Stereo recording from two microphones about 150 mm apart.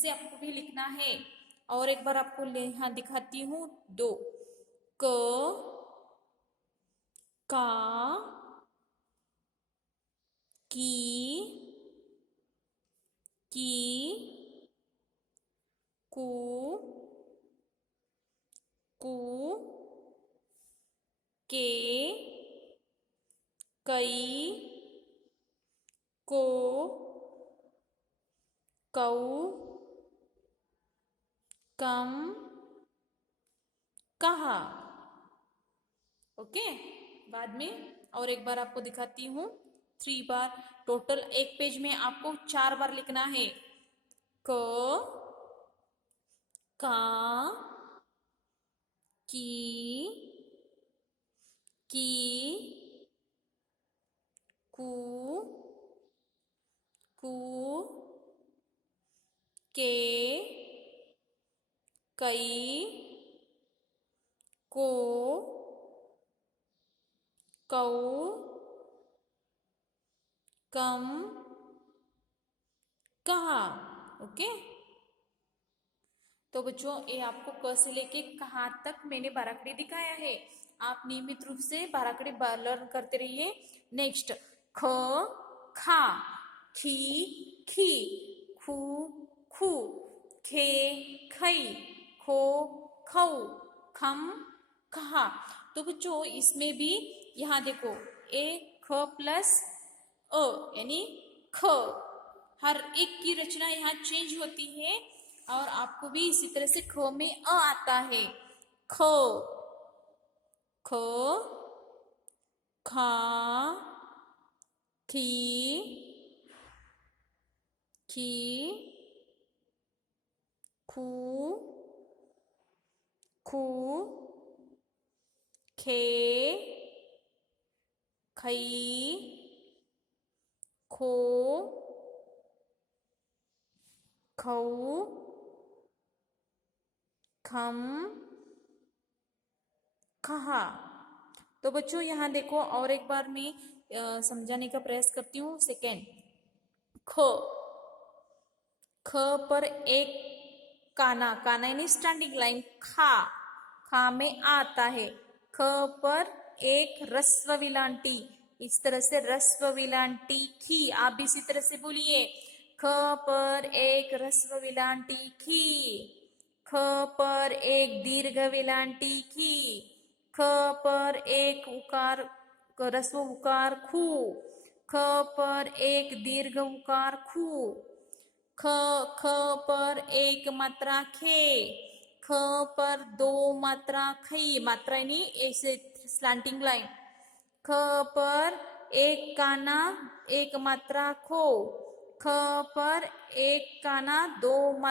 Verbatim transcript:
से आपको भी लिखना है। और एक बार आपको यहाँ दिखाती हूँ, दो, क, का, की, की, कु, कु, के, कई, को, कऊ, कम, कहा। ओके, बाद में और एक बार आपको दिखाती हूँ, थ्री बार। टोटल एक पेज में आपको चार बार लिखना है। क, का, की, की, कु, कु, के, कई, को, कऊ, कम, कहा। ओके, तो बच्चों ये आपको क से लेके कहाँ तक मैंने बाराखड़ी दिखाया है। आप नियमित रूप से बाराखड़ी लर्न करते रहिए। नेक्स्ट, ख, खा, खी, खी, खू, खू, खे, खई, खो, खऊ, खम, खहा। तो बच्चों इसमें भी यहाँ देखो, ए ख प्लस अ यानी ख, हर एक की रचना यहाँ चेंज होती है और आपको भी इसी तरह से ख में अ आता है। ख, ख, खा, खी, खी, खू, खू, खे, खई, खो, खऊ, खम, खहा। तो बच्चों यहाँ देखो, और एक बार मैं समझाने का प्रयास करती हूँ। सेकेंड, ख, ख पर एक काना, काना यानी स्टैंडिंग लाइन, खा, खा में आता है। ख पर एक रस्व विलान टी, इस तरह से रस्व विलान टी, खी, आप भी इसी तरह से बोलिए। ख पर एक रस्व विलान टी, खी, ख पर एक दीर्घ विलान टी, खी, ख पर एक उकार रस्व उकार, खू, ख पर एक दीर्घ उकार, खू, ख, ख पर एक मात्रा, खे, ख पर दो मात्रा, खई, मात्रा यानी ऐसे स्लैंटिंग लाइन। ख पर एक काना, एक मात्रा, खो, ख पर एक काना, दो मात्रा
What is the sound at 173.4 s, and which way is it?
Mantra, 15° right (ahead or behind).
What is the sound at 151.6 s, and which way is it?
A woman's voice, 25° right (ahead or behind).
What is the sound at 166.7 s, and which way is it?
Music, 15° right (ahead or behind).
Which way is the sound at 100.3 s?
30° right (ahead or behind).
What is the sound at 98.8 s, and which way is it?
A woman's voice, 15° right (ahead or behind).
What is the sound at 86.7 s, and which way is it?
A woman's voice, 20° right (ahead or behind).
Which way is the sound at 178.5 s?
25° right (ahead or behind).